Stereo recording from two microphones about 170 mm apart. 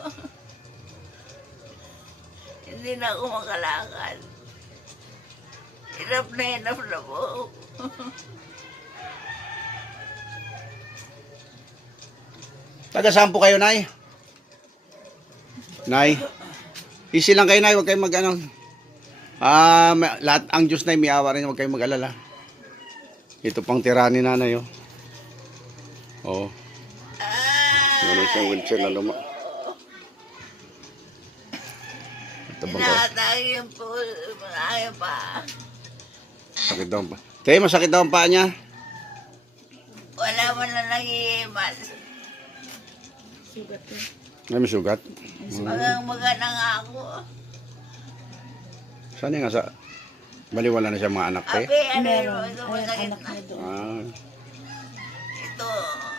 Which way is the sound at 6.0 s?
10° right (ahead or behind).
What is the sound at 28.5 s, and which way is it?
Speech, 5° right (ahead or behind).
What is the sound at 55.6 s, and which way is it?
Speech, 5° right (ahead or behind).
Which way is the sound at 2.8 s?
10° right (ahead or behind).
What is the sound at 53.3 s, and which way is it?
A man's voice, centre (ahead or behind).